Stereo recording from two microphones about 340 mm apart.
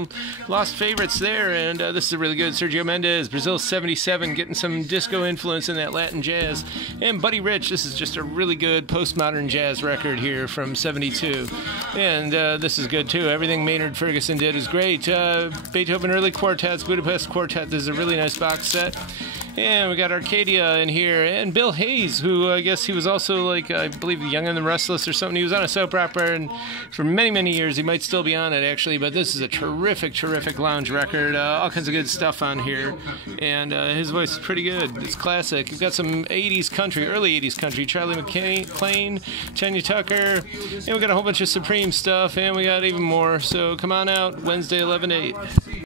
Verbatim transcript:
Lost favorites there, and uh, this is really good. Sergio Mendes, Brazil seventy-seven, getting some disco influence in that Latin jazz. And Buddy Rich, this is just a really good postmodern jazz record here from seventy-two. And uh, this is good too. Everything Maynard Ferguson did is great. Uh, Beethoven Early Quartets, Budapest Quartet. This is a really nice box set. And we got Arcadia in here, and Bill Hayes, who I guess he was also, like, I believe Young and the Restless or something. He was on a soap opera, and for many, many years, he might still be on it, actually. But this is a terrific, terrific lounge record. Uh, all kinds of good stuff on here, and uh, his voice is pretty good. It's classic. We've got some eighties country, early eighties country. Charlie McClain, Tanya Tucker, and we got a whole bunch of Supreme stuff, and we got even more. So come on out, Wednesday, eleven to eight.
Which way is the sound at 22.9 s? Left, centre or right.
Centre.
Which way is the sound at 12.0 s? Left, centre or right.
Centre.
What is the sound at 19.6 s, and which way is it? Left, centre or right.
Speech, centre.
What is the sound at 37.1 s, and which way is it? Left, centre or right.
Speech, centre.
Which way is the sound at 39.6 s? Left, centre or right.
Centre.